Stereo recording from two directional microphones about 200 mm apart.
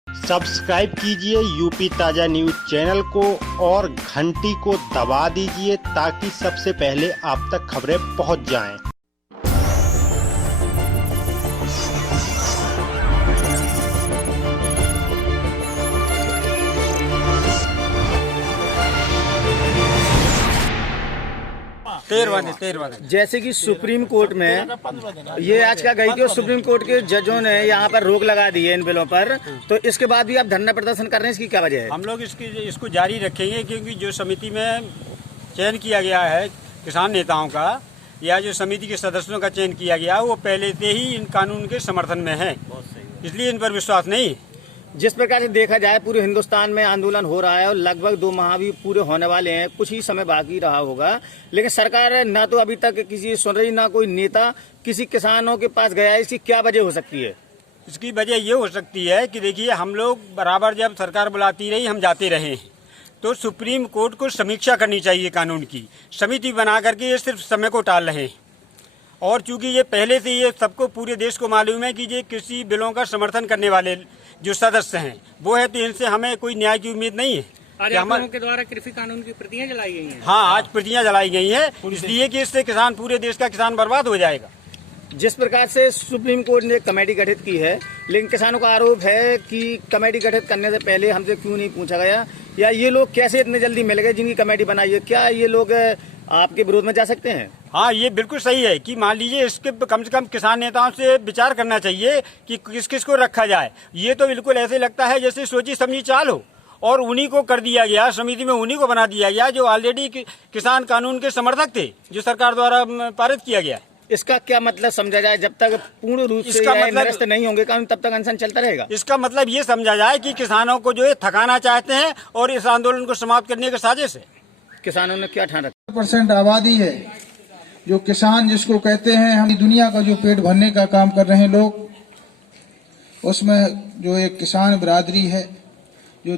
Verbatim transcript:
Subscribe कीजिए UP ताज़ा news channel को और घंटी को दबा दीजिए ताकि सबसे पहले आप तक खबरें पहुंच जाएं। जैसे कि सुप्रीम कोर्ट में ये आज क्या गई थी और सुप्रीम कोर्ट के जजों ने यहाँ पर रोक लगा दी है इन बिलों पर, तो इसके बाद भी आप धरना प्रदर्शन कर रहे हैं, इसकी क्या वजह है? हम लोग इसकी इसको जारी रखेंगे क्योंकि जो समिति में चयन किया गया है किसान नेताओं का या जो समिति के सदस्यों का चयन किया गया वो पहले से ही इन कानून के समर्थन में है, इसलिए इन पर विश्वास नहीं। जिस प्रकार से देखा जाए पूरे हिंदुस्तान में आंदोलन हो रहा है और लगभग दो माह भी पूरे होने वाले हैं, कुछ ही समय बाकी रहा होगा, लेकिन सरकार ना तो अभी तक किसी सुन रही, ना कोई नेता किसी किसानों के पास गया है। इसकी क्या वजह हो सकती है? इसकी वजह ये हो सकती है कि देखिए हम लोग बराबर जब सरकार बुलाती रही हम जाते रहे, तो सुप्रीम कोर्ट को समीक्षा करनी चाहिए कानून की, समिति बना करके ये सिर्फ समय को टाल रहे हैं। और चूंकि ये पहले से ये सबको पूरे देश को मालूम है कि ये किसी बिलों का समर्थन करने वाले जो सदस्य हैं वो है, तो इनसे हमें कोई न्याय की उम्मीद नहीं है। आज आप लोगों के द्वारा कृषि कानून की प्रतियां जलाई गई हैं। हाँ, आज प्रतियां जलाई गई हैं इसलिए कि इससे किसान, पूरे देश का किसान बर्बाद हो जाएगा। जिस प्रकार से सुप्रीम कोर्ट ने कमेटी गठित की है, लेकिन किसानों का आरोप है कि कमेटी गठित करने से पहले हमसे क्यों नहीं पूछा गया, या ये लोग कैसे इतने जल्दी मिल गए जिनकी कमेटी बनाई है? क्या ये लोग आपके विरोध में जा सकते हैं? हाँ, ये बिल्कुल सही है कि मान लीजिए इसके कम से कम किसान नेताओं से विचार करना चाहिए कि किस किस को रखा जाए। ये तो बिल्कुल ऐसे लगता है जैसे सोची समझी चाल हो और उन्हीं को कर दिया गया, समिति में उन्हीं को बना दिया गया जो ऑलरेडी किसान कानून के समर्थक थे, जो सरकार द्वारा पारित किया गया है। इसका क्या मतलब समझा जाए? जब तक पूर्ण रूप से निरस्त नहीं होंगे कानून तब तक अनशन चलता रहेगा? इसका मतलब ये समझा जाए कि किसानों को जो है थकाना चाहते हैं और इस आंदोलन को समाप्त करने की साजिश है। किसानों ने क्या ठान रखा? परसेंट आबादी है जो किसान जिसको कहते हैं, हम दुनिया का जो पेट भरने का काम कर रहे हैं लोग, उसमें जो एक किसान बिरादरी है जो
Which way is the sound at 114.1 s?
40° left (ahead or behind).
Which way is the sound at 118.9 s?
5° right (ahead or behind).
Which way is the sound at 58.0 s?
Centre (ahead or behind).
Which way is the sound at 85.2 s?
40° left (ahead or behind).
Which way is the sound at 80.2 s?
Centre (ahead or behind).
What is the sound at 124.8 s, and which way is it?
Speech, 40° left (ahead or behind).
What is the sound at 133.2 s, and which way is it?
Speech, 30° left (ahead or behind).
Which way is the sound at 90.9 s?
40° left (ahead or behind).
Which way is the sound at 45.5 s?
40° left (ahead or behind).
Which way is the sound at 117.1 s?
35° left (ahead or behind).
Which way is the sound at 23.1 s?
50° left (ahead or behind).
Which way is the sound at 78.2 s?
50° left (ahead or behind).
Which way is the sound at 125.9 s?
15° left (ahead or behind).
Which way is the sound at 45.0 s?
40° left (ahead or behind).